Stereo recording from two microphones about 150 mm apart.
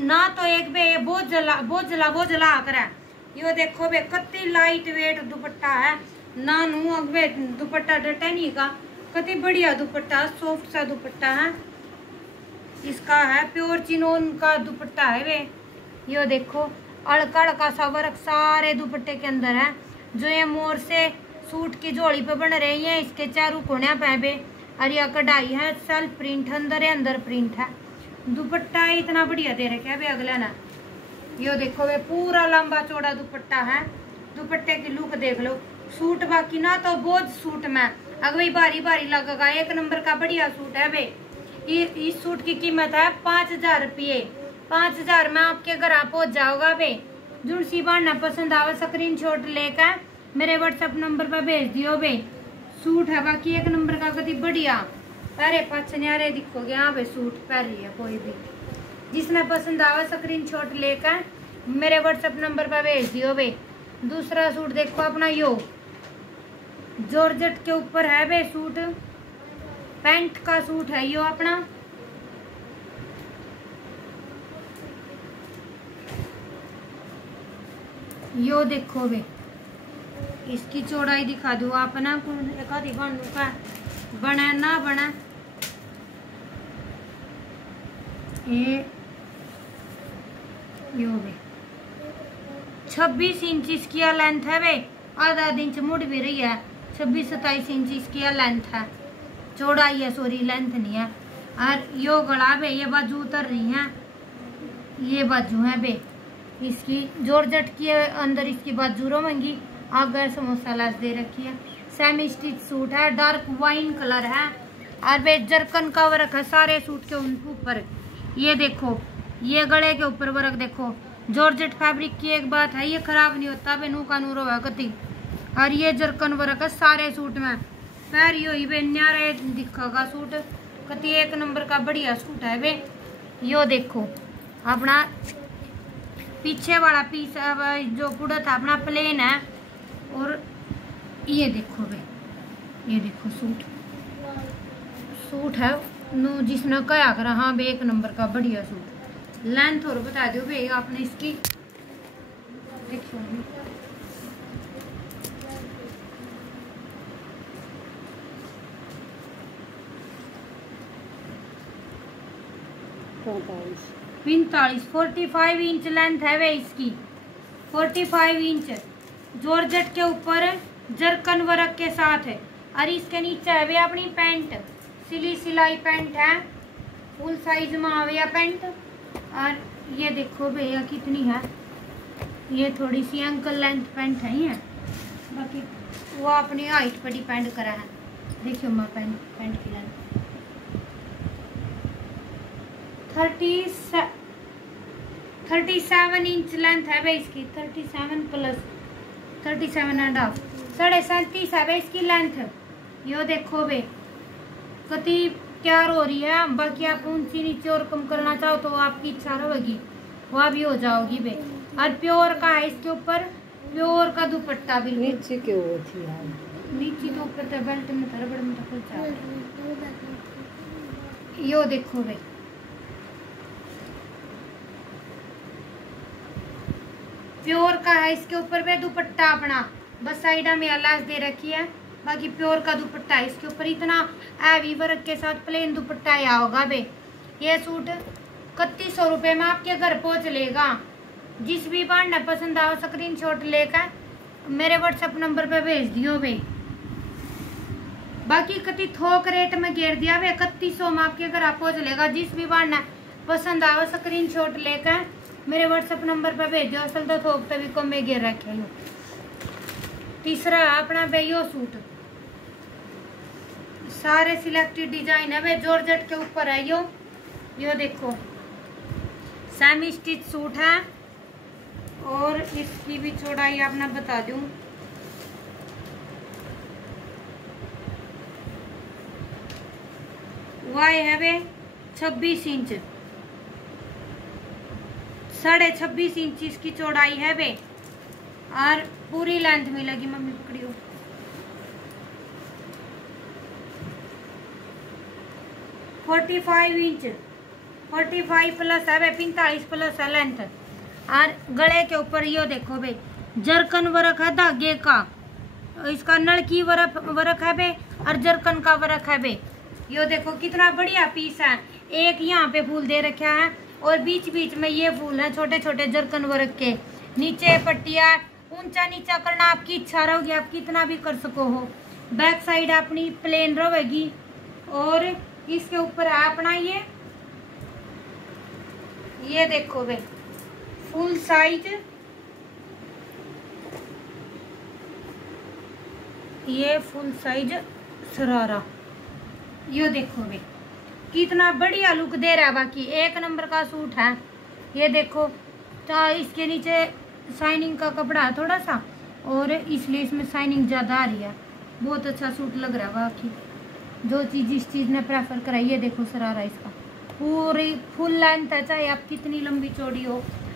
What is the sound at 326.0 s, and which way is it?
A woman's voice, 5° left (ahead or behind).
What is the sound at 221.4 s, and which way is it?
A woman's voice, 5° left (ahead or behind).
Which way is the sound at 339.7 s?
10° left (ahead or behind).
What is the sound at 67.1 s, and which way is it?
A woman's voice, 15° left (ahead or behind).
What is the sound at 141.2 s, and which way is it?
A woman's voice, 5° left (ahead or behind).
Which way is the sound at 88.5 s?
10° right (ahead or behind).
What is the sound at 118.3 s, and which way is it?
A woman's voice, 5° right (ahead or behind).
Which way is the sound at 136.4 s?
Centre (ahead or behind).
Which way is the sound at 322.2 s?
5° left (ahead or behind).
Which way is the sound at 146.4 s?
Centre (ahead or behind).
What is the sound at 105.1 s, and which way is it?
A woman's voice, 5° right (ahead or behind).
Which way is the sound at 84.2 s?
Centre (ahead or behind).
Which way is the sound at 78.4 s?
5° left (ahead or behind).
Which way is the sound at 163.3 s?
20° right (ahead or behind).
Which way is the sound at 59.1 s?
15° left (ahead or behind).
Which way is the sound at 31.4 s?
10° left (ahead or behind).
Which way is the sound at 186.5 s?
Centre (ahead or behind).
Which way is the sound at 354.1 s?
20° right (ahead or behind).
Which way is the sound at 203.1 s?
5° left (ahead or behind).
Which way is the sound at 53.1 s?
5° right (ahead or behind).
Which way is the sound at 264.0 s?
5° left (ahead or behind).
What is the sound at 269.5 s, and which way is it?
A woman's voice, centre (ahead or behind).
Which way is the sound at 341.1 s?
10° left (ahead or behind).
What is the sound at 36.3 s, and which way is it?
A woman's voice, 5° left (ahead or behind).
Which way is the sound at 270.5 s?
Centre (ahead or behind).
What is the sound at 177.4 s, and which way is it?
A woman's voice, 5° right (ahead or behind).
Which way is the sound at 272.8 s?
10° right (ahead or behind).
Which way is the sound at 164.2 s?
5° left (ahead or behind).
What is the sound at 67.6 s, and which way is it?
A woman's voice, 10° left (ahead or behind).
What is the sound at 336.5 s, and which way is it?
A woman's voice, centre (ahead or behind).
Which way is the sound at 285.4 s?
Centre (ahead or behind).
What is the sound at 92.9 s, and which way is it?
A woman's voice, centre (ahead or behind).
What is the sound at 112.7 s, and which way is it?
A woman's voice, 15° right (ahead or behind).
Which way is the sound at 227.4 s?
Centre (ahead or behind).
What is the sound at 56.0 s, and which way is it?
A woman's voice, centre (ahead or behind).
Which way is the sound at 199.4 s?
Centre (ahead or behind).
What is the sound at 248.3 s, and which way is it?
A woman's voice, 5° right (ahead or behind).